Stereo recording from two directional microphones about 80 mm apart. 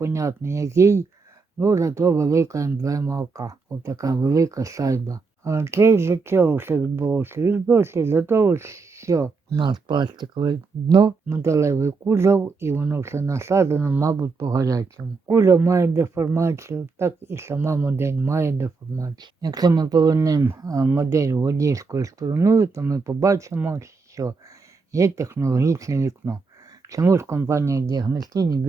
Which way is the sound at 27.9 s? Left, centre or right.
Right.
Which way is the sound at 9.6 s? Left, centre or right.
Right.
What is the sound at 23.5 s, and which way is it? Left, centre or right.
Speech, right.